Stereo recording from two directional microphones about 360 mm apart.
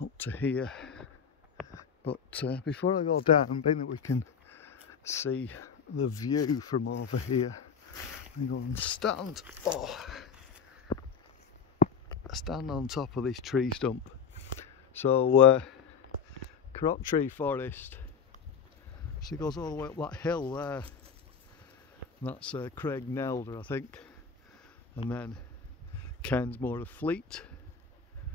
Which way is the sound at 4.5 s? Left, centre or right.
Centre.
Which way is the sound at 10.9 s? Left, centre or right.
Centre.